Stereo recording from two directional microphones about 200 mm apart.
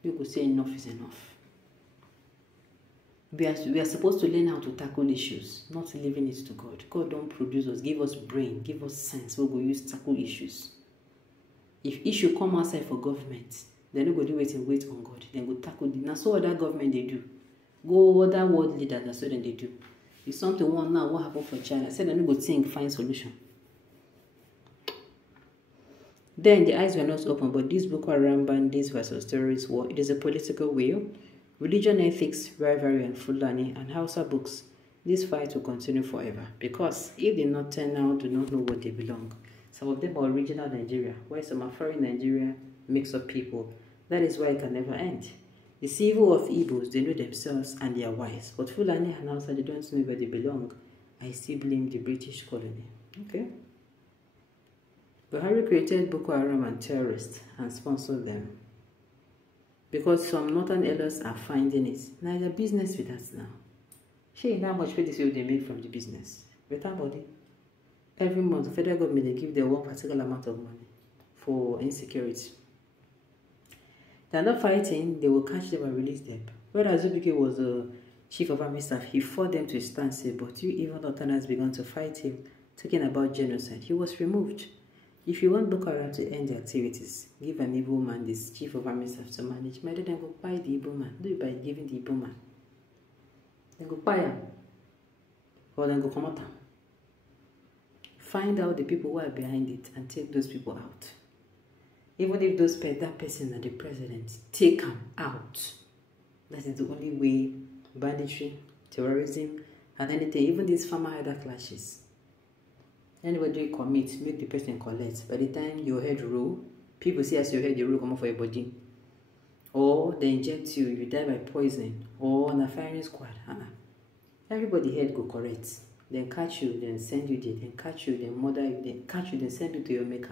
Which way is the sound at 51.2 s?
20° left (ahead or behind).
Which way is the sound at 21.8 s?
Centre (ahead or behind).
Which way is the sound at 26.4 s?
5° left (ahead or behind).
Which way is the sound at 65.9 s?
15° left (ahead or behind).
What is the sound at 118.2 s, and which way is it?
A man's voice, 5° left (ahead or behind).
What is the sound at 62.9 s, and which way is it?
A woman's voice, 10° left (ahead or behind).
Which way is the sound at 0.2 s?
Centre (ahead or behind).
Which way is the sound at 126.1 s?
15° left (ahead or behind).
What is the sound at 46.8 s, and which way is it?
A woman's voice, 10° left (ahead or behind).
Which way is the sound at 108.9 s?
15° left (ahead or behind).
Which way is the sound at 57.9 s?
20° left (ahead or behind).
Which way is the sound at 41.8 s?
5° left (ahead or behind).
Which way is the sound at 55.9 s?
10° left (ahead or behind).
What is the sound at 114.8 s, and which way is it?
Speech, 20° left (ahead or behind).